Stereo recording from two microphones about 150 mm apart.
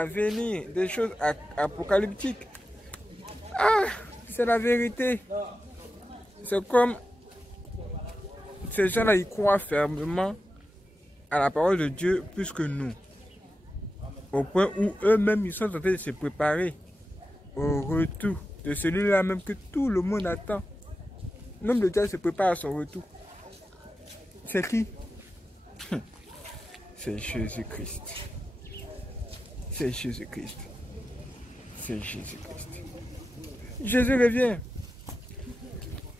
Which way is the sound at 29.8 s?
5° left (ahead or behind).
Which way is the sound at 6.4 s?
10° left (ahead or behind).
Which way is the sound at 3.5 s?
5° left (ahead or behind).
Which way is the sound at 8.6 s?
10° left (ahead or behind).